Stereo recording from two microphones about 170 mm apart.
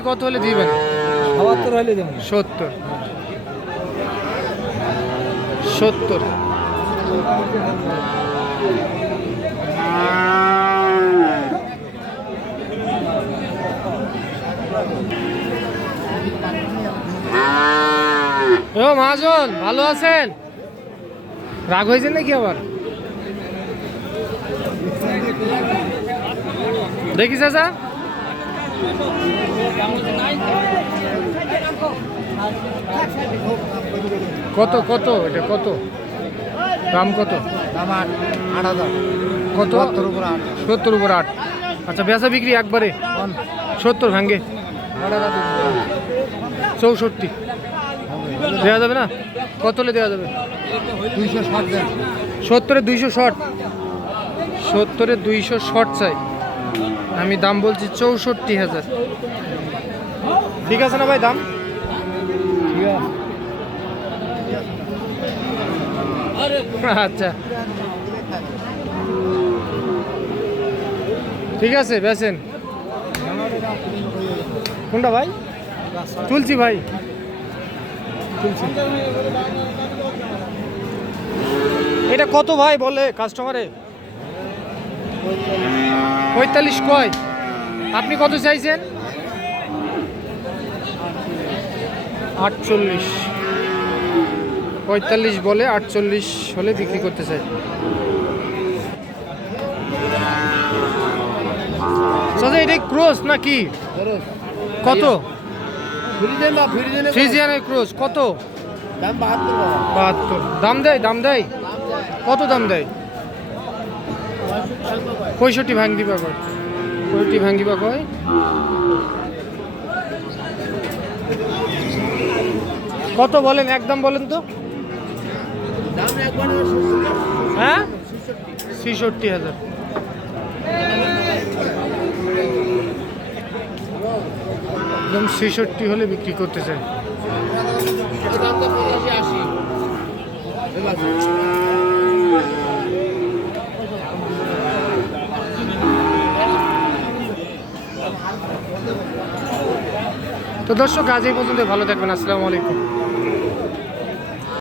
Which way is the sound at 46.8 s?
Centre (ahead or behind).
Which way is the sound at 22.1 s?
35° right (ahead or behind).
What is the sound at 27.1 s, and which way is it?
Speech, 10° right (ahead or behind).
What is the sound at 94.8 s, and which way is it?
A man's voice, centre (ahead or behind).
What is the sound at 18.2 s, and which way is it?
Moo, 15° right (ahead or behind).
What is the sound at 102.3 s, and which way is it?
A man's voice, centre (ahead or behind).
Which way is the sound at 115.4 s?
Centre (ahead or behind).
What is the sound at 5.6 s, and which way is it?
Speech, centre (ahead or behind).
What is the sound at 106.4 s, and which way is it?
Speech, 75° right (ahead or behind).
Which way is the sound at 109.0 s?
50° right (ahead or behind).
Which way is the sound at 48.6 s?
5° right (ahead or behind).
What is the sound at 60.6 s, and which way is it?
Speech, 15° right (ahead or behind).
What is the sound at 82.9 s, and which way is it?
Speech, 5° right (ahead or behind).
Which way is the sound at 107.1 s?
Centre (ahead or behind).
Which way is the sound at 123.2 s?
10° right (ahead or behind).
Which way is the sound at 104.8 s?
Centre (ahead or behind).